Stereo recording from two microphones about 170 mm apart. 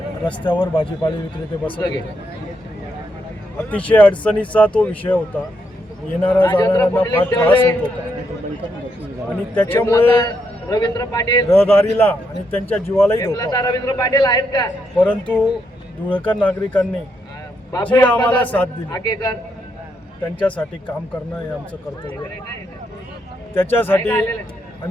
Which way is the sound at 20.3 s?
10° left (ahead or behind).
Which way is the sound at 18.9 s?
25° left (ahead or behind).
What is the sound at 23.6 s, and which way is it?
A man's voice, 10° left (ahead or behind).